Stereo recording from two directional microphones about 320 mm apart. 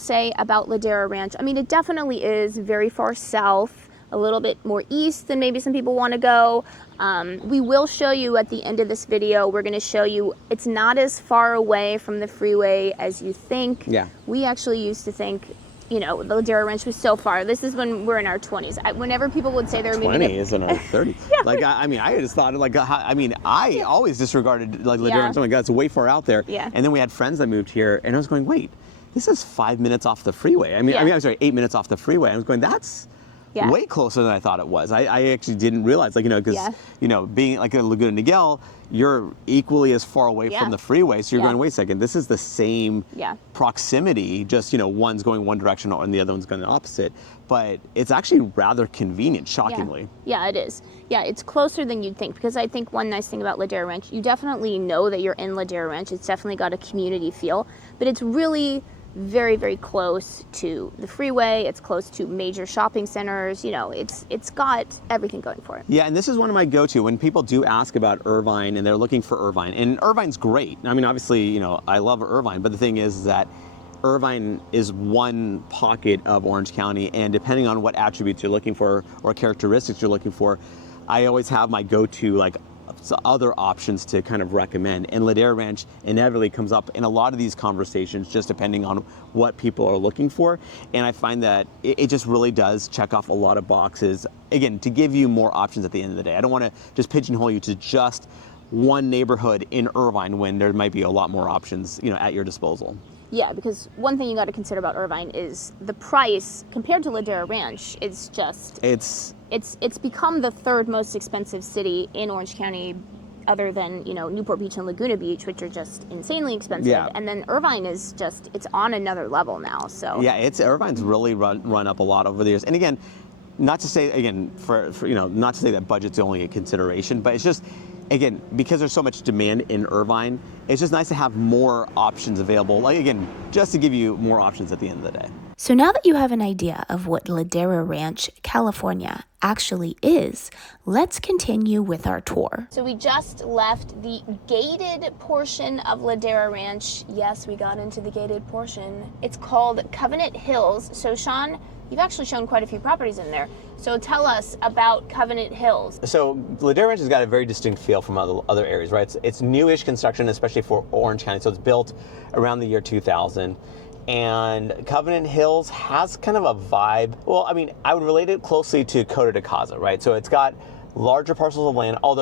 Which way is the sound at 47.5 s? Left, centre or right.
Left.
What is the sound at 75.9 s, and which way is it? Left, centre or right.
Speech, left.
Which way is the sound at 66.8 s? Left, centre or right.
Left.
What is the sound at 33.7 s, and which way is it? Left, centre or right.
Speech, left.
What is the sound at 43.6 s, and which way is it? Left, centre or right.
Speech, left.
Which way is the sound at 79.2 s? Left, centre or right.
Left.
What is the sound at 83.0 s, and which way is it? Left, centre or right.
Speech, left.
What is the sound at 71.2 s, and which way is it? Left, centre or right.
Speech, left.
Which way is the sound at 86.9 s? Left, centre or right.
Left.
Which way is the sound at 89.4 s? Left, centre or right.
Left.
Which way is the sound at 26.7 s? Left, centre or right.
Left.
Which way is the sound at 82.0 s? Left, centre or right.
Left.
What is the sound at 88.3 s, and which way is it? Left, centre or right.
Speech, left.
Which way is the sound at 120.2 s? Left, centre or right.
Left.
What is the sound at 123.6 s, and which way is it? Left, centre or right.
Speech, left.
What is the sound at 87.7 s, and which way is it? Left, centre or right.
Speech, left.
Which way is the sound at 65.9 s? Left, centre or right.
Left.